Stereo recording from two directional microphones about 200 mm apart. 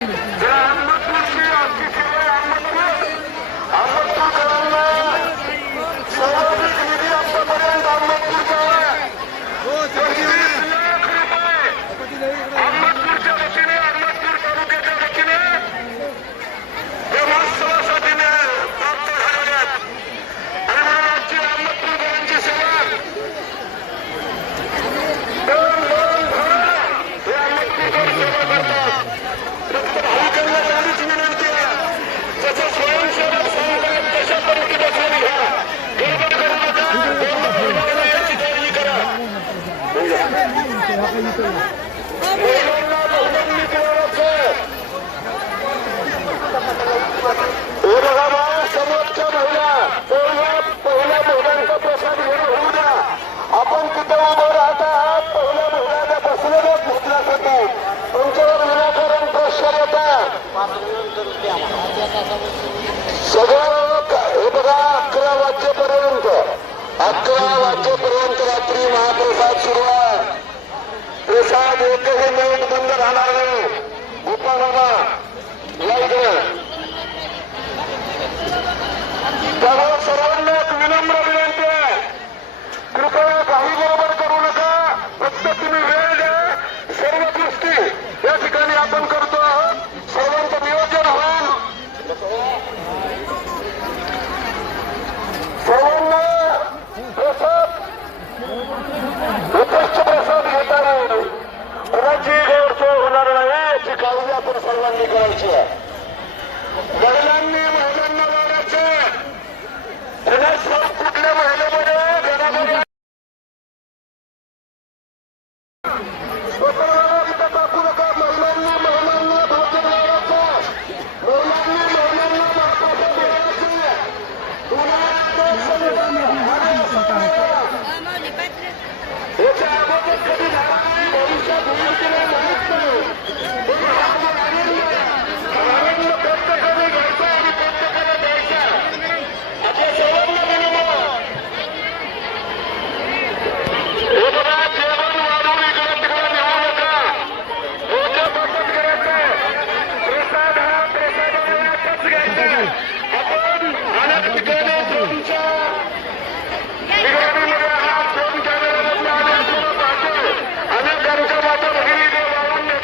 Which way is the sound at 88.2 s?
50° right (ahead or behind).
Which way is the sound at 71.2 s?
40° right (ahead or behind).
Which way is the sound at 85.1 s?
50° right (ahead or behind).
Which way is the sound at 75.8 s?
35° right (ahead or behind).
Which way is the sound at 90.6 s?
55° right (ahead or behind).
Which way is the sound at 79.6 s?
30° right (ahead or behind).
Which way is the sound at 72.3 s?
30° right (ahead or behind).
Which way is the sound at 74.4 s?
35° right (ahead or behind).